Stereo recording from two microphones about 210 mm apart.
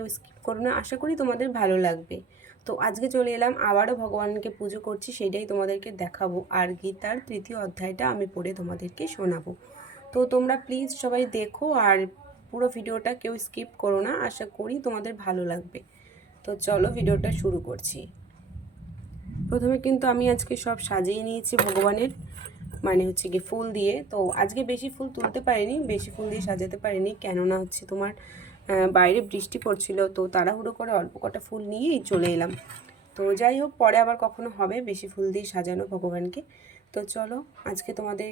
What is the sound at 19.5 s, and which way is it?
Speech, 15° left (ahead or behind).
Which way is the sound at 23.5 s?
35° left (ahead or behind).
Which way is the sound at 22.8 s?
15° left (ahead or behind).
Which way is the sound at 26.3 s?
20° left (ahead or behind).